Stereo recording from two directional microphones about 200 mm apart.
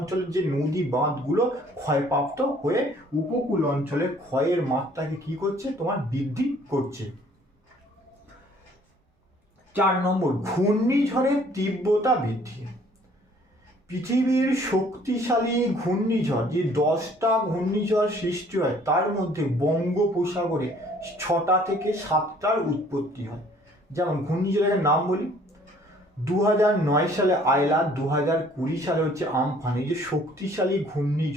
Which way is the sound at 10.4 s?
15° right (ahead or behind).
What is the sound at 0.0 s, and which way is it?
Speech, 15° right (ahead or behind).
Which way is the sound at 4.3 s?
15° right (ahead or behind).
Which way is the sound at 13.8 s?
15° right (ahead or behind).